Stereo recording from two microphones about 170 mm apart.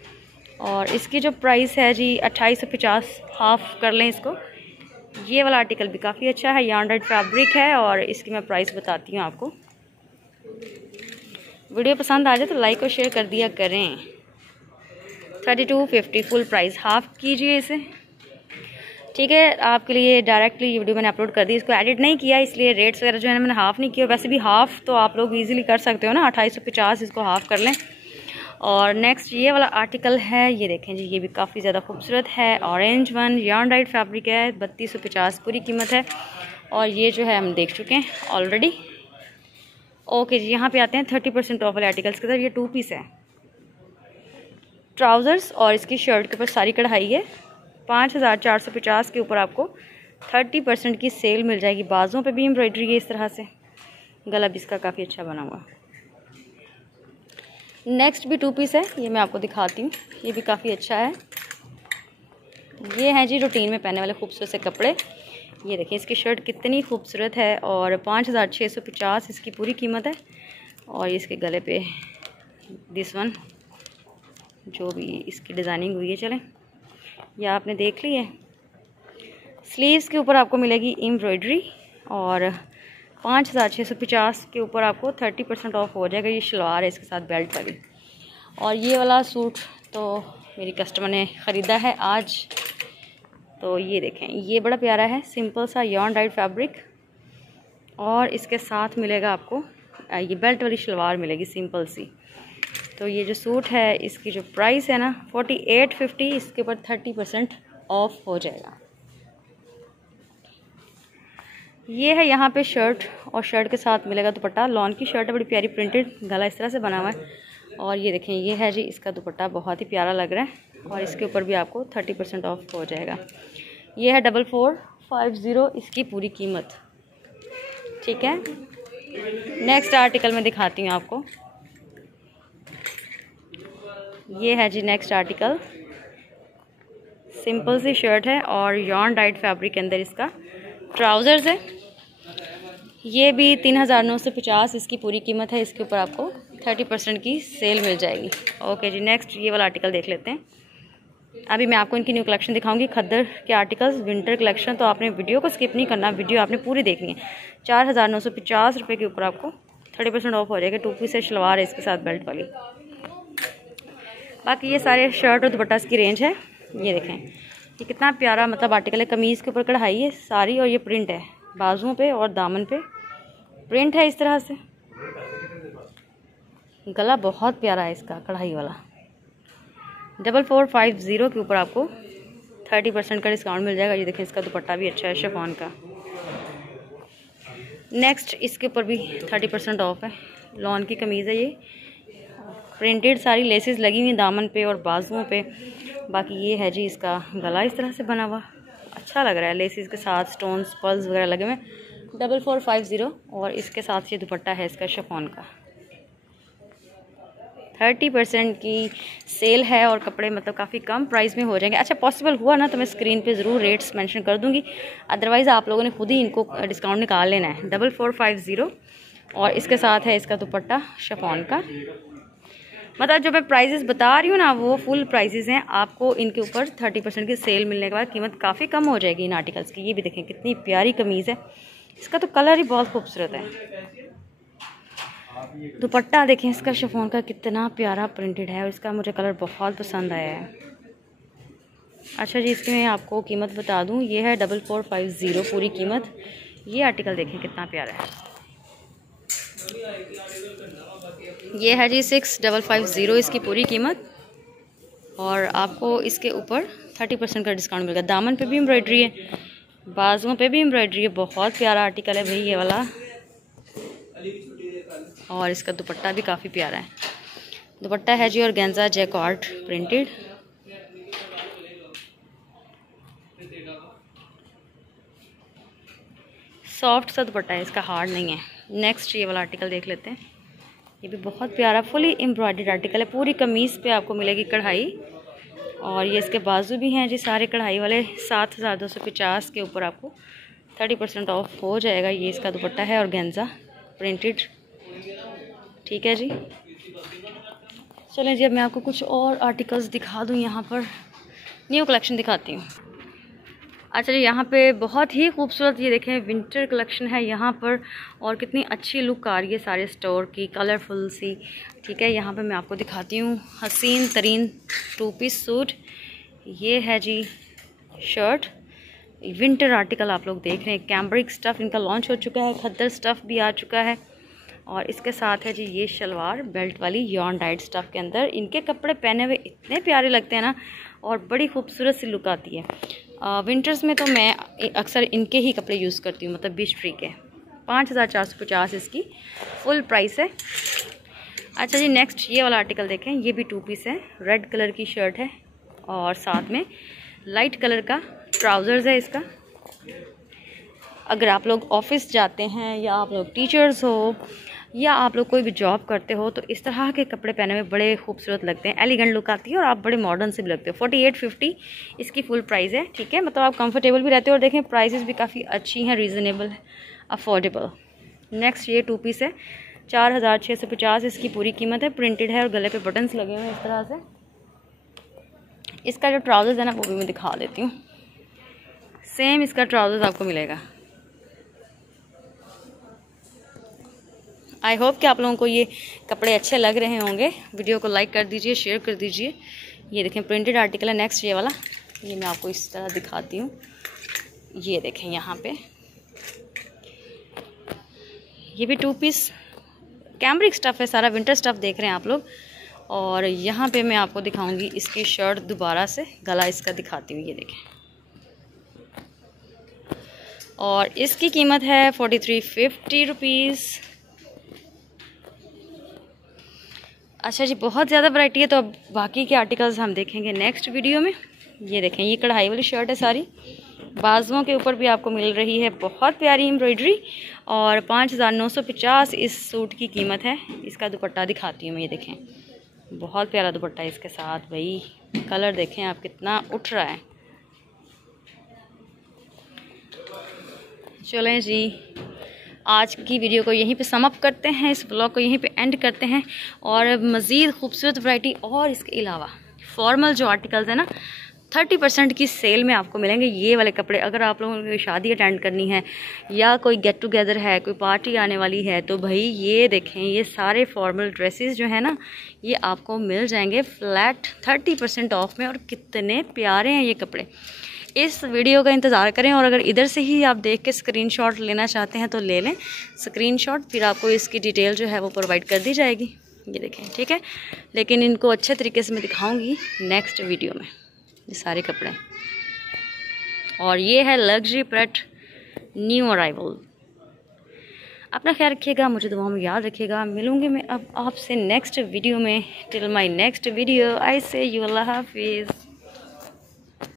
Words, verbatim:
और इसकी जो प्राइस है जी अट्ठाईस सौ पचास, हाफ़ कर लें इसको। ये वाला आर्टिकल भी काफ़ी अच्छा है, यार्न रेड फैब्रिक है और इसकी मैं प्राइस बताती हूँ आपको। वीडियो पसंद आ जाए तो लाइक और शेयर कर दिया करें। Thirty two fifty full price, half कीजिए इसे, ठीक है। आपके लिए डायरेक्टली ये वीडियो मैंने अपलोड कर दी, इसको एडिट नहीं किया, इसलिए रेट्स वगैरह जो है मैंने हाफ़ नहीं किया। वैसे भी हाफ़ तो आप लोग इजीली कर सकते हो ना, अट्ठाईस सौ पचास, इसको हाफ़ कर लें। और नेक्स्ट ये वाला आर्टिकल है, ये देखें जी, ये भी काफ़ी ज़्यादा खूबसूरत है, orange one, yarn ride fabric है, बत्तीस सौ पचास पूरी कीमत है। और ये जो है हम देख चुके हैं ऑलरेडी। ओके जी, यहाँ पे आते हैं थर्टी परसेंट ऑफ वाले आर्टिकल्स के साथ। ये टू पीस है, ट्राउज़र्स और इसकी शर्ट के ऊपर सारी कढ़ाई है। पाँच हज़ार चार सौ पचास के ऊपर आपको थर्टी परसेंट की सेल मिल जाएगी। बाजों पे भी एम्ब्रॉयडरी है इस तरह से, गला भी इसका काफ़ी अच्छा बना हुआ। नेक्स्ट भी टू पीस है, ये मैं आपको दिखाती हूँ, ये भी काफ़ी अच्छा है। ये है जी रूटीन में पहनने वाले खूबसूरत से कपड़े। ये देखिए इसकी शर्ट कितनी खूबसूरत है और पाँच हज़ार छः सौ पचास इसकी पूरी कीमत है। और इसके गले पे दिस वन जो भी इसकी डिज़ाइनिंग हुई है, चलें या आपने देख ली है। स्लीव्स के ऊपर आपको मिलेगी एम्ब्रॉयडरी और पाँच हज़ार छः सौ पचास के ऊपर आपको थर्टी परसेंट ऑफ हो जाएगा। ये शलवार है इसके साथ बेल्ट वाली। और ये वाला सूट तो मेरी कस्टमर ने ख़रीदा है आज, तो ये देखें, ये बड़ा प्यारा है, सिंपल सा यार्न राइड फैब्रिक और इसके साथ मिलेगा आपको ये बेल्ट वाली शलवार मिलेगी सिंपल सी। तो ये जो सूट है इसकी जो प्राइस है ना फोर्टी एट फिफ्टी, इसके ऊपर थर्टी परसेंट ऑफ हो जाएगा। ये है यहाँ पे शर्ट और शर्ट के साथ मिलेगा दुपट्टा। लॉन की शर्ट है, बड़ी प्यारी प्रिंटेड, गला इस तरह से बना हुआ है। और ये देखें, ये है जी इसका दुपट्टा, बहुत ही प्यारा लग रहा है और इसके ऊपर भी आपको थर्टी परसेंट ऑफ हो जाएगा। ये है डबल फोर फाइव ज़ीरो इसकी पूरी कीमत, ठीक है। नेक्स्ट आर्टिकल मैं दिखाती हूँ आपको। ये है जी नेक्स्ट आर्टिकल, सिंपल सी शर्ट है और यार्न राइड फैब्रिक के अंदर इसका ट्राउज़र्स है। ये भी तीन हज़ार नौ सौ पचास इसकी पूरी कीमत है। इसके ऊपर आपको थर्टी परसेंट की सेल मिल जाएगी। ओके जी, नेक्स्ट ये वाला आर्टिकल देख लेते हैं। अभी मैं आपको इनकी न्यू कलेक्शन दिखाऊंगी, खद्दर के आर्टिकल्स, विंटर कलेक्शन। तो आपने वीडियो को स्किप नहीं करना, वीडियो आपने पूरी देखनी है। चार हज़ार नौ सौ पचास रुपये के ऊपर आपको थर्टी परसेंट ऑफ हो जाएगा। टू पीस से शलवार है इसके साथ बेल्ट वाली। बाकी ये सारे शर्ट और दुपट्टा की रेंज है। ये देखें, ये कितना प्यारा मतलब आर्टिकल है। कमीज़ के ऊपर कढ़ाई है सारी और ये प्रिंट है बाजुओं पे और दामन पे प्रिंट है इस तरह से। गला बहुत प्यारा है इसका कढ़ाई वाला। डबल फोर फाइव ज़ीरो के ऊपर आपको थर्टी परसेंट का डिस्काउंट मिल जाएगा। ये देखें, इसका दुपट्टा भी अच्छा है शिफॉन का। नेक्स्ट इसके ऊपर भी थर्टी परसेंट ऑफ है। लॉन की कमीज़ है, ये प्रिंटेड, सारी लेसेस लगी हुई दामन पे और बाजुओं पे। बाकी ये है जी इसका गला इस तरह से बना हुआ, अच्छा लग रहा है, लेसेस के साथ स्टोन्स पर्ल्स वगैरह लगे हुए। डबल फोर फाइव ज़ीरो और इसके साथ ये दुपट्टा है इसका शिफॉन का। थर्टी परसेंट की सेल है और कपड़े मतलब काफ़ी कम प्राइस में हो जाएंगे। अच्छा, पॉसिबल हुआ ना तो मैं स्क्रीन पे ज़रूर रेट्स मेंशन कर दूंगी, अदरवाइज़ आप लोगों ने खुद ही इनको डिस्काउंट निकाल लेना है। डबल फोर फाइव ज़ीरो और इसके साथ है इसका दुपट्टा शिफॉन का। मतलब जो मैं प्राइजेस बता रही हूँ ना वो फुल प्राइजेस हैं। आपको इनके ऊपर थर्टी परसेंट की सेल मिलने के बाद कीमत काफ़ी कम हो जाएगी इन आर्टिकल्स की। ये भी देखें कितनी प्यारी कमीज़ है, इसका तो कलर ही बहुत खूबसूरत है। दुपट्टा देखें इसका शिफॉन का, कितना प्यारा प्रिंटेड है और इसका मुझे कलर बहुत पसंद आया है। अच्छा जी, इसकी मैं आपको कीमत बता दूँ, ये है डबल फोर फाइव ज़ीरो पूरी कीमत। ये आर्टिकल देखें कितना प्यारा है। ये है जी सिक्स डबल फाइव ज़ीरो इसकी पूरी कीमत। और आपको इसके ऊपर थर्टी परसेंट का डिस्काउंट मिलेगा। दामन पे भी एम्ब्रॉयडरी है, बाजुओं पे भी एम्ब्रॉयडरी है। बहुत प्यारा आर्टिकल है भाई ये वाला। और इसका दुपट्टा भी काफ़ी प्यारा है। दुपट्टा है जी ऑर्गेन्जा जैकार्ड प्रिंटेड। सॉफ्ट सा दुपट्टा है इसका, हार्ड नहीं है। नेक्स्ट ये वाला आर्टिकल देख लेते हैं। ये भी बहुत प्यारा फुली एम्ब्रॉयडर्ड आर्टिकल है। पूरी कमीज़ पे आपको मिलेगी कढ़ाई और ये इसके बाजू भी हैं जी सारे कढ़ाई वाले। सात हज़ार दो सौ पचास के ऊपर आपको थर्टी परसेंट ऑफ हो जाएगा। ये इसका दुपट्टा है ऑर्गेन्जा प्रिंटेड, ठीक है जी। चलें जी अब मैं आपको कुछ और आर्टिकल्स दिखा दूँ। यहाँ पर न्यू कलेक्शन दिखाती हूँ। अच्छा जी, यहाँ पे बहुत ही खूबसूरत ये देखें विंटर कलेक्शन है यहाँ पर, और कितनी अच्छी लुक आ रही है सारे स्टोर की, कलरफुल सी, ठीक है। यहाँ पे मैं आपको दिखाती हूँ हसीन तरीन टू पीस सूट। ये है जी शर्ट, विंटर आर्टिकल आप लोग देख रहे हैं। कैम्ब्रिक स्टफ़ इनका लॉन्च हो चुका है, खद्दर स्टफ़ भी आ चुका है। और इसके साथ है जी ये शलवार बेल्ट वाली यॉन डाइड स्टफ़ के अंदर। इनके कपड़े पहने हुए इतने प्यारे लगते हैं ना, और बड़ी खूबसूरत सी लुक आती है। आ, विंटर्स में तो मैं अक्सर इनके ही कपड़े यूज़ करती हूँ, मतलब बीच फ्री के। पाँच हज़ार चार सौ पचास इसकी फुल प्राइस है। अच्छा जी, नेक्स्ट ये वाला आर्टिकल देखें। ये भी टू पीस है, रेड कलर की शर्ट है और साथ में लाइट कलर का ट्राउज़र्स है इसका। अगर आप लोग ऑफिस जाते हैं या आप लोग टीचर्स हो या आप लोग कोई भी जॉब करते हो तो इस तरह के कपड़े पहने में बड़े खूबसूरत लगते हैं, एलिगेंट लुक आती है और आप बड़े मॉडर्न से भी लगते हो। फोर्टी एट फिफ्टी इसकी फुल प्राइस है, ठीक है। मतलब आप कंफर्टेबल भी रहते हो और देखें प्राइसेस भी काफ़ी अच्छी हैं, रीज़नेबल, अफोर्डेबल। नेक्स्ट ये टू पीस है, चार हज़ार छः सौ पचास इसकी पूरी कीमत है। प्रिंटेड है और गले पे बटन्स लगे हुए हैं इस तरह से। इसका जो ट्राउज़र्स है ना वो भी मैं दिखा देती हूँ। सेम इसका ट्राउज़र्स आपको मिलेगा। आई होप कि आप लोगों को ये कपड़े अच्छे लग रहे होंगे। वीडियो को लाइक कर दीजिए, शेयर कर दीजिए। ये देखें प्रिंटेड आर्टिकल है। नेक्स्ट ये वाला, ये मैं आपको इस तरह दिखाती हूँ। ये देखें यहाँ पे, ये भी टू पीस कैम्ब्रिक स्टफ़ है, सारा विंटर स्टफ़ देख रहे हैं आप लोग। और यहाँ पे मैं आपको दिखाऊंगी इसकी शर्ट दोबारा से, गला इसका दिखाती हूँ। ये देखें, और इसकी कीमत है फोर्टी थ्री फिफ्टी रुपीज़। अच्छा जी, बहुत ज़्यादा वैरायटी है तो अब बाकी के आर्टिकल्स हम देखेंगे नेक्स्ट वीडियो में। ये देखें, ये कढ़ाई वाली शर्ट है सारी, बाजुओं के ऊपर भी आपको मिल रही है बहुत प्यारी एम्ब्रॉयडरी, और पाँच हज़ार नौ सौ पचास इस सूट की कीमत है। इसका दुपट्टा दिखाती हूँ मैं। ये देखें, बहुत प्यारा दुपट्टा है इसके साथ भाई। कलर देखें आप कितना उठ रहा है। चलें जी, आज की वीडियो को यहीं पे सम अप करते हैं, इस ब्लॉग को यहीं पे एंड करते हैं। और मज़ीद खूबसूरत वैरायटी और इसके अलावा फॉर्मल जो आर्टिकल्स है ना, थर्टी परसेंट की सेल में आपको मिलेंगे ये वाले कपड़े। अगर आप लोगों को शादी अटेंड करनी है या कोई गेट टुगेदर है, कोई पार्टी आने वाली है, तो भाई ये देखें, ये सारे फॉर्मल ड्रेसेस जो है ना ये आपको मिल जाएंगे फ्लैट थर्टी परसेंट ऑफ में। और कितने प्यारे हैं ये कपड़े। इस वीडियो का इंतज़ार करें, और अगर इधर से ही आप देख के स्क्रीनशॉट लेना चाहते हैं तो ले लें स्क्रीनशॉट, फिर आपको इसकी डिटेल जो है वो प्रोवाइड कर दी जाएगी। ये देखें, ठीक है। लेकिन इनको अच्छे तरीके से मैं दिखाऊंगी नेक्स्ट वीडियो में, ये सारे कपड़े। और ये है लग्जरी प्रेट न्यू अराइवल। अपना ख्याल रखिएगा, मुझे दुआओं में याद रखिएगा। मिलूंगी मैं अब आपसे नेक्स्ट वीडियो में। टिल माई नेक्स्ट वीडियो आई से यू अल्लाह हाफिज़।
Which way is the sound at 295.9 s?
20° right (ahead or behind).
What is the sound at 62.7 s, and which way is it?
A woman's voice, 20° right (ahead or behind).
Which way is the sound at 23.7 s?
10° right (ahead or behind).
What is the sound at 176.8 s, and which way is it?
A woman's voice, 20° right (ahead or behind).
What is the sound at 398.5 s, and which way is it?
Speech, 5° right (ahead or behind).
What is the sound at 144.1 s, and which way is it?
A woman's voice, 35° right (ahead or behind).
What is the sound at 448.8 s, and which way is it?
A woman's voice, 5° left (ahead or behind).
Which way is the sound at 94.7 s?
20° right (ahead or behind).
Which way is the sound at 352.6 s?
35° right (ahead or behind).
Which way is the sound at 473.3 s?
5° right (ahead or behind).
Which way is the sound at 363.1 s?
15° right (ahead or behind).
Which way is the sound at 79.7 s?
20° right (ahead or behind).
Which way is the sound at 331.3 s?
10° right (ahead or behind).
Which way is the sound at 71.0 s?
15° right (ahead or behind).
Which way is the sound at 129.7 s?
15° right (ahead or behind).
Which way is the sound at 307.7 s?
5° left (ahead or behind).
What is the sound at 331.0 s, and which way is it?
Speech, centre (ahead or behind).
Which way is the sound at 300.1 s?
15° right (ahead or behind).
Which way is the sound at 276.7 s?
10° right (ahead or behind).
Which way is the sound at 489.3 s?
10° right (ahead or behind).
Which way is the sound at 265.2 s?
5° right (ahead or behind).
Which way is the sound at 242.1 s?
10° right (ahead or behind).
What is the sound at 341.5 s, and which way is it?
A woman's voice, 5° right (ahead or behind).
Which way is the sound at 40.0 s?
20° right (ahead or behind).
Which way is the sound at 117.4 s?
25° right (ahead or behind).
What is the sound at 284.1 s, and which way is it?
Speech, 10° right (ahead or behind).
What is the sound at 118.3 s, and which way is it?
A woman's voice, 20° right (ahead or behind).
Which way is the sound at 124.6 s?
30° left (ahead or behind).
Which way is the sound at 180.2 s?
20° right (ahead or behind).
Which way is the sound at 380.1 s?
5° left (ahead or behind).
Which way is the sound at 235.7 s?
15° right (ahead or behind).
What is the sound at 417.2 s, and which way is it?
A woman's voice, 5° right (ahead or behind).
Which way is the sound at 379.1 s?
10° right (ahead or behind).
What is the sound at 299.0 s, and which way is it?
Speech, 40° left (ahead or behind).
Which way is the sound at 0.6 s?
20° right (ahead or behind).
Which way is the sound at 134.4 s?
15° right (ahead or behind).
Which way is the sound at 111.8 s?
10° right (ahead or behind).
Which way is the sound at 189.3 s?
15° right (ahead or behind).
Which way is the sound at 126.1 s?
30° right (ahead or behind).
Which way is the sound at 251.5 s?
5° right (ahead or behind).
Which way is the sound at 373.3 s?
30° left (ahead or behind).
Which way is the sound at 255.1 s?
5° right (ahead or behind).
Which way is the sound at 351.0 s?
15° right (ahead or behind).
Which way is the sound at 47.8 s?
10° right (ahead or behind).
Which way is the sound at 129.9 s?
Centre (ahead or behind).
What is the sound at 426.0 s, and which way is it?
A woman's voice, 10° right (ahead or behind).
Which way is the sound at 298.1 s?
25° left (ahead or behind).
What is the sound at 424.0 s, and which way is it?
A woman's voice, 5° right (ahead or behind).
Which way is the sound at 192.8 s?
15° right (ahead or behind).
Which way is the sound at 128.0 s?
20° right (ahead or behind).